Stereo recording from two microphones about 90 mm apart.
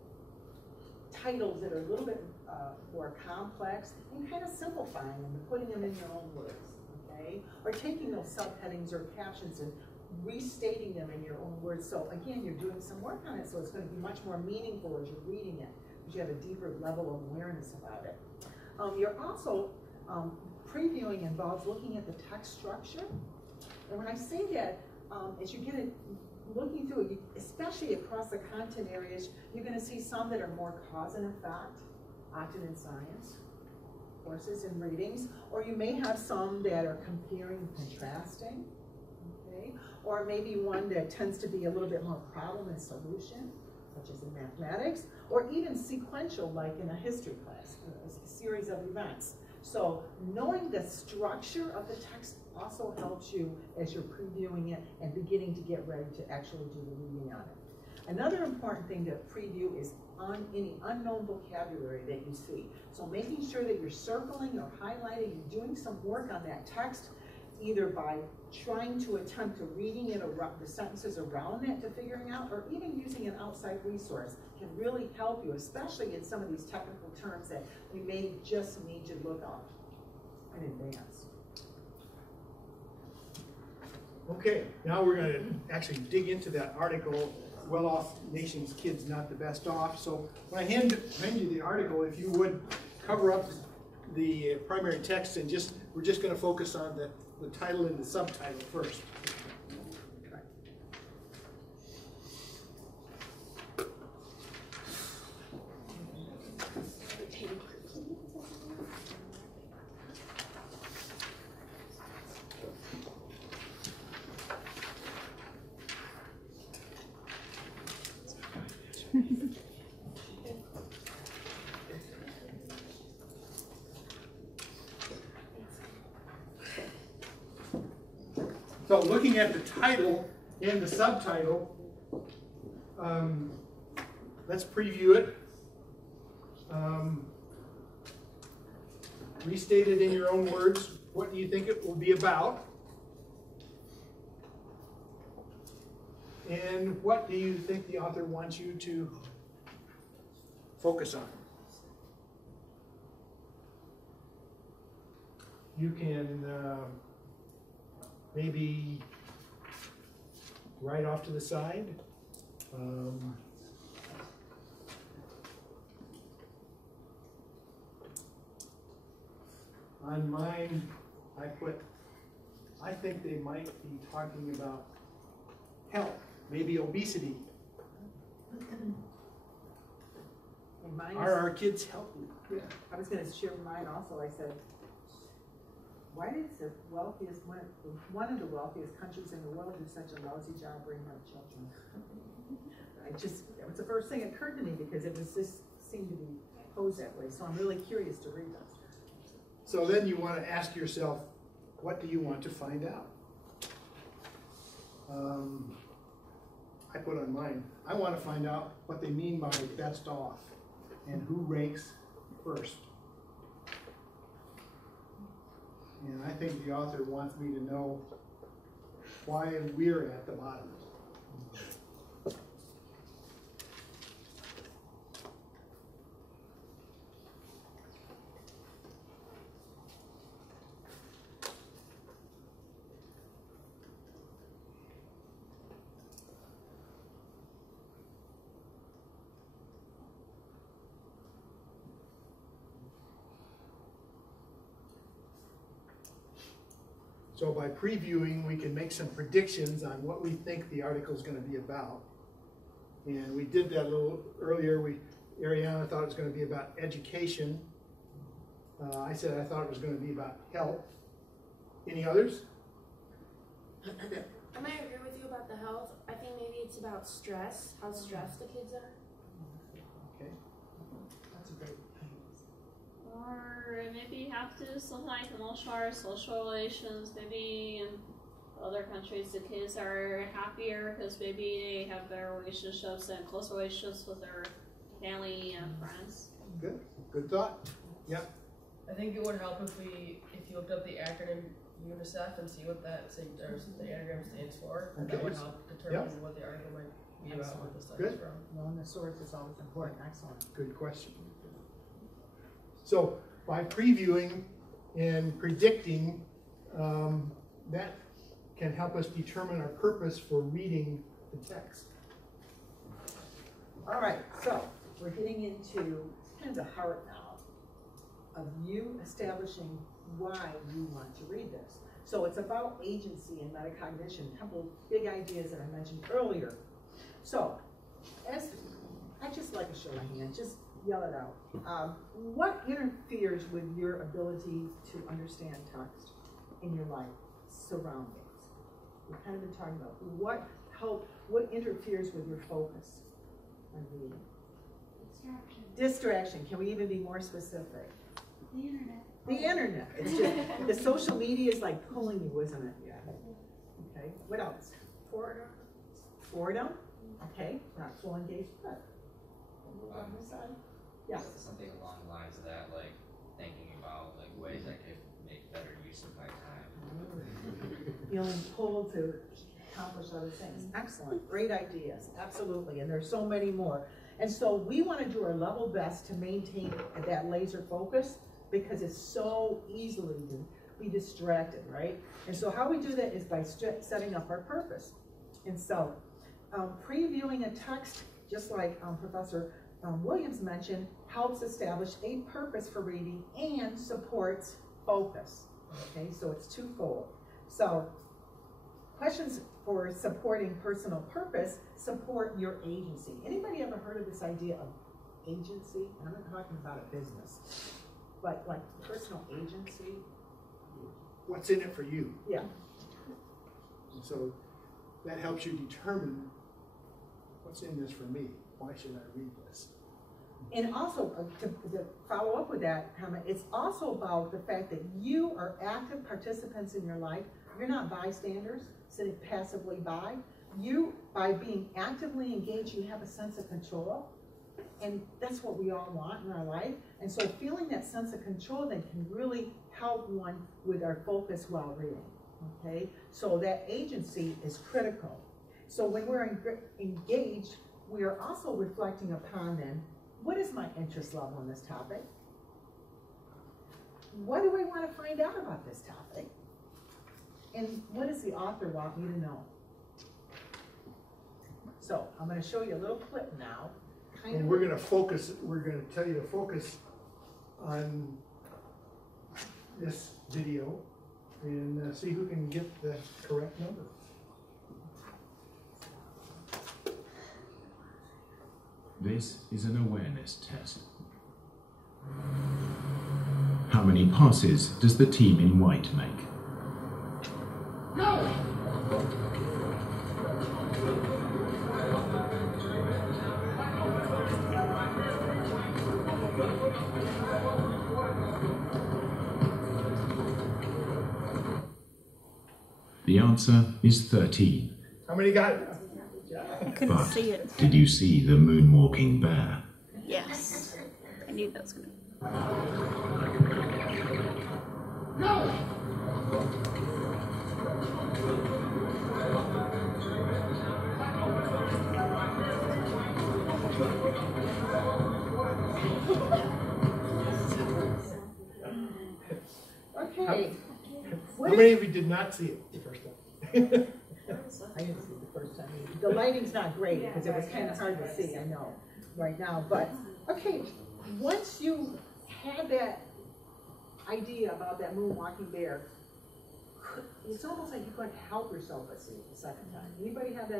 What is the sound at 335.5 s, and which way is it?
A woman's voice, 5° right (ahead or behind).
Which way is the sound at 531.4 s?
Centre (ahead or behind).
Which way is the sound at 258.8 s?
10° right (ahead or behind).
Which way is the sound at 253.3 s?
5° left (ahead or behind).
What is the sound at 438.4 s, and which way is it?
Speech, 10° right (ahead or behind).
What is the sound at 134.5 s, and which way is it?
Speech, 5° left (ahead or behind).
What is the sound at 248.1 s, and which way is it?
Speech, 10° right (ahead or behind).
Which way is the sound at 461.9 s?
5° right (ahead or behind).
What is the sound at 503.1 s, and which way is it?
Speech, centre (ahead or behind).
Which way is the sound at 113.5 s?
Centre (ahead or behind).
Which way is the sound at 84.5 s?
Centre (ahead or behind).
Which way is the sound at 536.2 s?
10° left (ahead or behind).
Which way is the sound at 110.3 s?
Centre (ahead or behind).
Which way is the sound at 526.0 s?
Centre (ahead or behind).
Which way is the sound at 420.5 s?
5° left (ahead or behind).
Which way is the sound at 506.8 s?
Centre (ahead or behind).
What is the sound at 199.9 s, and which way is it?
Speech, centre (ahead or behind).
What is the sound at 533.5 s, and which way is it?
Chuckle, 5° left (ahead or behind).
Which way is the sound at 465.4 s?
10° right (ahead or behind).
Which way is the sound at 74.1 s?
15° right (ahead or behind).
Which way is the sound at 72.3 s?
5° left (ahead or behind).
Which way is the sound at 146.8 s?
10° right (ahead or behind).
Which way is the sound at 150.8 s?
5° right (ahead or behind).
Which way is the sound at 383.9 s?
10° right (ahead or behind).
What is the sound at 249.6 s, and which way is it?
Speech, 10° right (ahead or behind).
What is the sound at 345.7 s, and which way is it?
A woman's voice, centre (ahead or behind).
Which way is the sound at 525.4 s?
Centre (ahead or behind).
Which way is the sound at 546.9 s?
Centre (ahead or behind).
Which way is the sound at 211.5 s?
Centre (ahead or behind).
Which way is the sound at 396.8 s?
10° right (ahead or behind).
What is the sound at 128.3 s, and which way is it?
Speech, centre (ahead or behind).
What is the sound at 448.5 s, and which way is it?
A woman's voice, 10° right (ahead or behind).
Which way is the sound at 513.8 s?
Centre (ahead or behind).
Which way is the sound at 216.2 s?
Centre (ahead or behind).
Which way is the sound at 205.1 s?
5° right (ahead or behind).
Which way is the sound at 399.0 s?
Centre (ahead or behind).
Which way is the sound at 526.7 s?
Centre (ahead or behind).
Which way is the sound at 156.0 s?
5° right (ahead or behind).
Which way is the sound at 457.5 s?
5° right (ahead or behind).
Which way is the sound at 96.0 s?
5° left (ahead or behind).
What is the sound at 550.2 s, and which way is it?
A woman's voice, centre (ahead or behind).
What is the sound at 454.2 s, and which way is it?
Speech, 15° right (ahead or behind).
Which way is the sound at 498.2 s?
Centre (ahead or behind).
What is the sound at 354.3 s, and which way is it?
Speech, centre (ahead or behind).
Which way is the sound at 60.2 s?
Centre (ahead or behind).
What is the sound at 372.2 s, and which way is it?
Speech, centre (ahead or behind).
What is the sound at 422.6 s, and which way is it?
A woman's voice, 5° left (ahead or behind).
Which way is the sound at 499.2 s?
Centre (ahead or behind).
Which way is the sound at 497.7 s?
Centre (ahead or behind).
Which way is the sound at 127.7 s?
Centre (ahead or behind).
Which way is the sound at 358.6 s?
10° left (ahead or behind).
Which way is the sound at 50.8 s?
5° right (ahead or behind).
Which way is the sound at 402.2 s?
Centre (ahead or behind).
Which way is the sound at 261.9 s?
Centre (ahead or behind).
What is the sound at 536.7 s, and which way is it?
A woman's voice, 15° right (ahead or behind).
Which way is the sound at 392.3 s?
10° right (ahead or behind).